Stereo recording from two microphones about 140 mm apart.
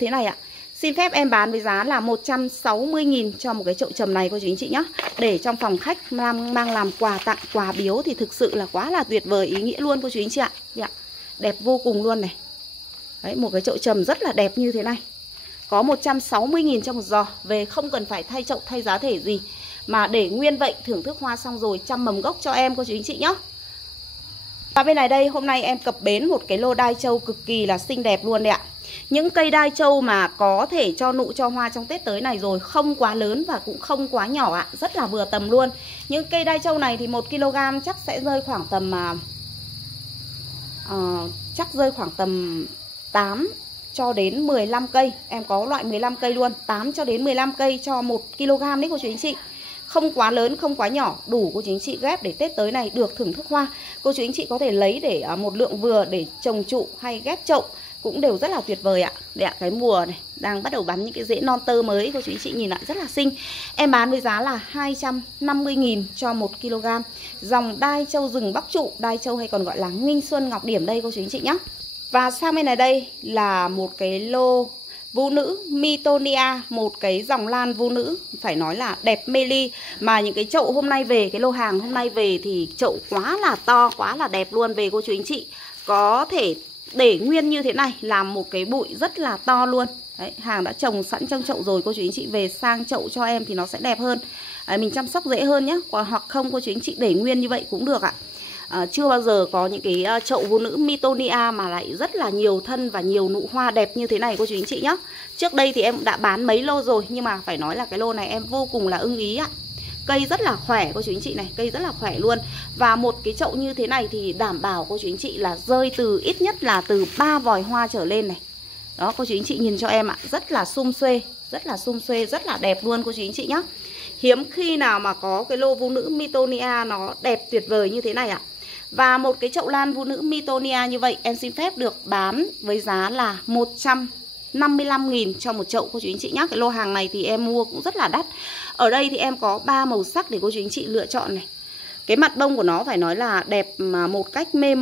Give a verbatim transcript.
thế này ạ. Xin phép em bán với giá là một trăm sáu mươi nghìn cho một cái chậu trầm này cô chú anh chị nhé. Để trong phòng khách mang, mang làm quà tặng, quà biếu thì thực sự là quá là tuyệt vời, ý nghĩa luôn cô chú anh chị ạ. Dạ. Đẹp vô cùng luôn này. Đấy, một cái chậu trầm rất là đẹp như thế này. Có một trăm sáu mươi nghìn cho một giò. Về không cần phải thay chậu, thay giá thể gì, mà để nguyên vậy, thưởng thức hoa xong rồi chăm mầm gốc cho em cô chú anh chị nhé. Và bên này đây, hôm nay em cập bến một cái lô đai trâu cực kỳ là xinh đẹp luôn đấy ạ. Những cây đai trâu mà có thể cho nụ cho hoa trong Tết tới này rồi, không quá lớn và cũng không quá nhỏ ạ, rất là vừa tầm luôn. Những cây đai trâu này thì một ki lô gam chắc sẽ rơi khoảng tầm uh, chắc rơi khoảng tầm tám cho đến mười lăm cây. Em có loại mười lăm cây luôn, tám cho đến mười lăm cây cho một ki lô gam đấy cô chú anh chị. Không quá lớn, không quá nhỏ, đủ cô chú anh chị ghép để Tết tới này được thưởng thức hoa. Cô chú anh chị có thể lấy để một lượng vừa để trồng trụ hay ghép chậu cũng đều rất là tuyệt vời ạ. Đây ạ, cái mùa này đang bắt đầu bắn những cái rễ non tơ mới, cô chú anh chị nhìn lại rất là xinh. Em bán với giá là hai trăm năm mươi nghìn cho một ki lô gam. Dòng đai trâu rừng bắp trụ, đai trâu hay còn gọi là nghinh xuân ngọc điểm đây cô chú anh chị nhé. Và sang bên này đây là một cái lô vũ nữ Mitonia, một cái dòng lan vũ nữ phải nói là đẹp mê ly. Mà những cái chậu hôm nay về, cái lô hàng hôm nay về thì chậu quá là to, quá là đẹp luôn về cô chú anh chị. Có thể để nguyên như thế này, làm một cái bụi rất là to luôn. Đấy, hàng đã trồng sẵn trong chậu rồi, cô chú anh chị về sang chậu cho em thì nó sẽ đẹp hơn. Đấy, mình chăm sóc dễ hơn nhé. Hoặc không cô chú anh chị để nguyên như vậy cũng được ạ. À, chưa bao giờ có những cái chậu vũ nữ Mitonia mà lại rất là nhiều thân và nhiều nụ hoa đẹp như thế này cô chú anh chị nhé. Trước đây thì em đã bán mấy lô rồi, nhưng mà phải nói là cái lô này em vô cùng là ưng ý ạ. Cây rất là khỏe cô chú anh chị này, cây rất là khỏe luôn. Và một cái chậu như thế này thì đảm bảo cô chú anh chị là rơi từ ít nhất là từ ba vòi hoa trở lên này. Đó cô chú anh chị nhìn cho em ạ, rất là sum xuê, rất là sum xuê, rất là đẹp luôn cô chú anh chị nhé. Hiếm khi nào mà có cái lô vũ nữ Mitonia nó đẹp tuyệt vời như thế này ạ. Và một cái chậu lan vũ nữ Mitonia như vậy em xin phép được bán với giá là một trăm năm mươi lăm nghìn cho một chậu cô chú anh chị nhé. Cái lô hàng này thì em mua cũng rất là đắt. Ở đây thì em có ba màu sắc để cô chú anh chị lựa chọn này. Cái mặt bông của nó phải nói là đẹp mà một cách mê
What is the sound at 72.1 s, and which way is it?
Speech, centre (ahead or behind).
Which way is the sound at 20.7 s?
5° right (ahead or behind).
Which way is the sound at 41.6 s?
10° right (ahead or behind).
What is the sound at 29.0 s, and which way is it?
Cricket, 10° left (ahead or behind).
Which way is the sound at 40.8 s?
5° right (ahead or behind).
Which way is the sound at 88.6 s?
10° right (ahead or behind).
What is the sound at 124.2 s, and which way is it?
Speech, centre (ahead or behind).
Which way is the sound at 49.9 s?
5° right (ahead or behind).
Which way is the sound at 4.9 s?
20° right (ahead or behind).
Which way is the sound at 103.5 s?
5° right (ahead or behind).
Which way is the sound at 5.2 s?
5° right (ahead or behind).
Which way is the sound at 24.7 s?
Centre (ahead or behind).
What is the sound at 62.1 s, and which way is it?
Speech, centre (ahead or behind).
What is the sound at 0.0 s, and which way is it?
Speech, 10° right (ahead or behind).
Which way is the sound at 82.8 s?
5° left (ahead or behind).